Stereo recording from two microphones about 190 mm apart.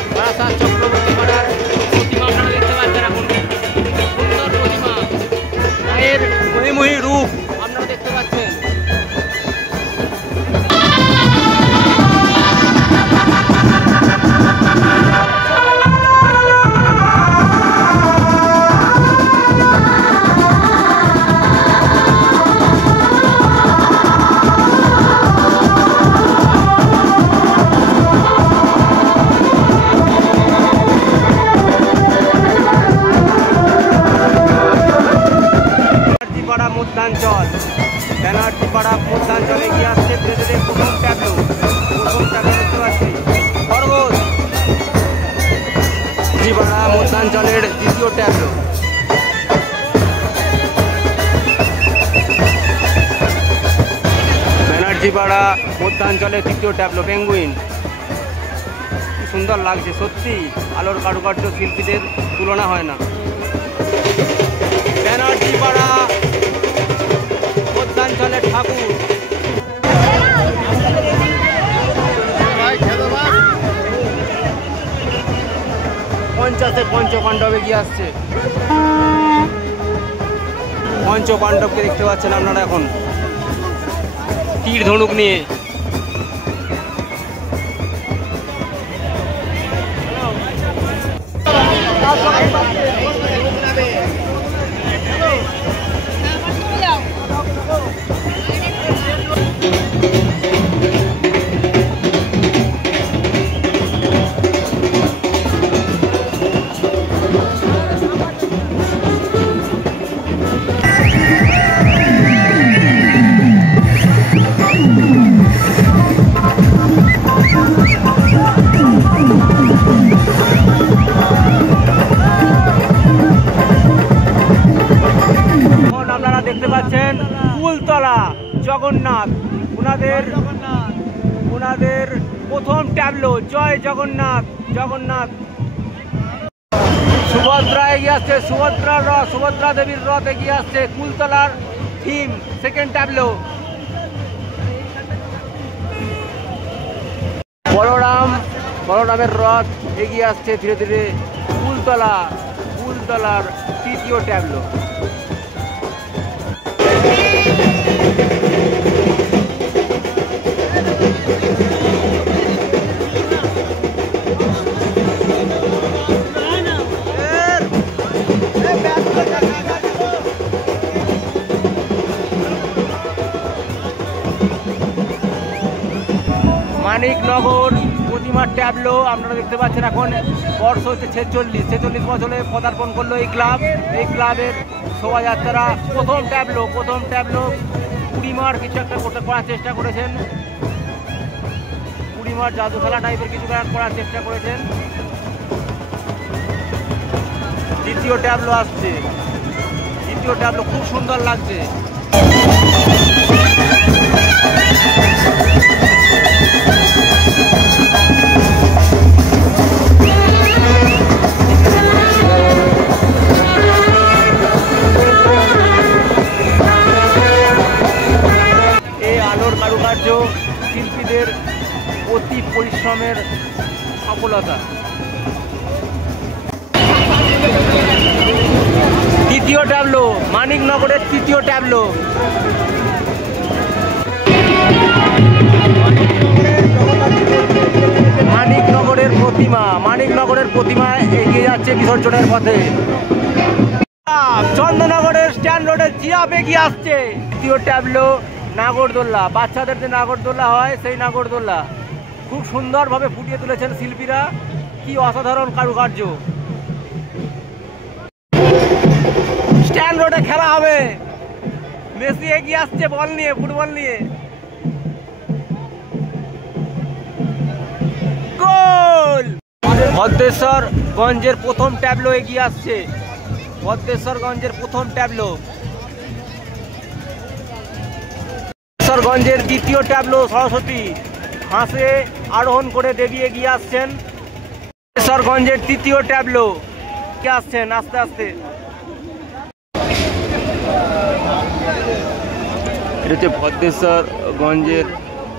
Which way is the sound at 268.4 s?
15° right (ahead or behind).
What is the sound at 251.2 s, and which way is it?
Speech, 25° right (ahead or behind).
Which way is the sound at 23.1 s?
20° left (ahead or behind).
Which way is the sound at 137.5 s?
30° right (ahead or behind).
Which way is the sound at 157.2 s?
65° left (ahead or behind).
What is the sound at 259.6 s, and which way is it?
Speech, 5° right (ahead or behind).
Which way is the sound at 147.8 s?
30° right (ahead or behind).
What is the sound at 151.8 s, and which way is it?
Speech, 25° right (ahead or behind).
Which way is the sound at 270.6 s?
15° right (ahead or behind).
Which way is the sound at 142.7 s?
5° right (ahead or behind).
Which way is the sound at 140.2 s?
10° right (ahead or behind).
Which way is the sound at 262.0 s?
5° right (ahead or behind).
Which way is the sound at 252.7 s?
30° right (ahead or behind).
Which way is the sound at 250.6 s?
5° right (ahead or behind).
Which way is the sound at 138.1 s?
30° right (ahead or behind).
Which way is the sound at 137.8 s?
10° right (ahead or behind).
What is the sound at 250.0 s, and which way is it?
Speech, 25° right (ahead or behind).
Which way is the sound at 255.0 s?
30° right (ahead or behind).